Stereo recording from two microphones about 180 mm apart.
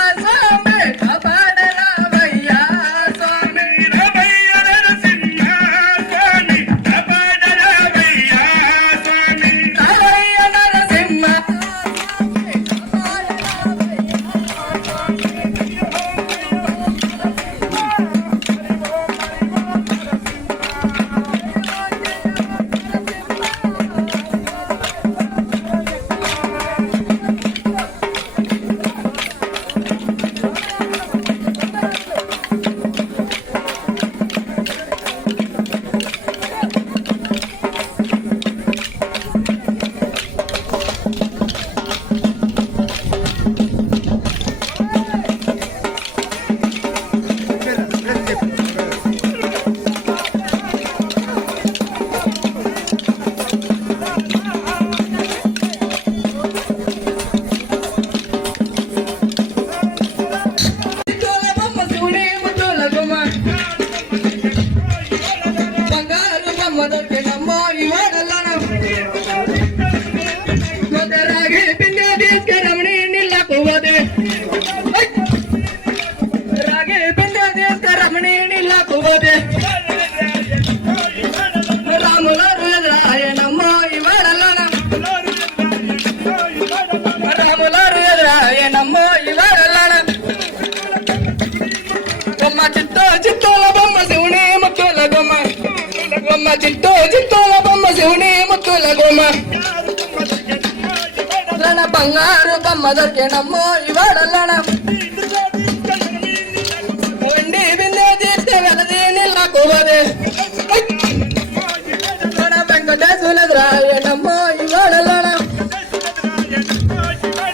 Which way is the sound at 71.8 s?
55° right (ahead or behind).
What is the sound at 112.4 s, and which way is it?
Music, 20° right (ahead or behind).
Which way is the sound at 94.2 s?
45° right (ahead or behind).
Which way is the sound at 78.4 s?
35° right (ahead or behind).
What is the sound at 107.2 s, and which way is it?
Music, 45° right (ahead or behind).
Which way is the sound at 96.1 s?
50° right (ahead or behind).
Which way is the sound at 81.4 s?
40° right (ahead or behind).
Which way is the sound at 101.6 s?
25° right (ahead or behind).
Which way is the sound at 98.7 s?
55° right (ahead or behind).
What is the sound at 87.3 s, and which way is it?
Music, 70° right (ahead or behind).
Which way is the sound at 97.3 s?
35° right (ahead or behind).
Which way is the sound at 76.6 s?
40° right (ahead or behind).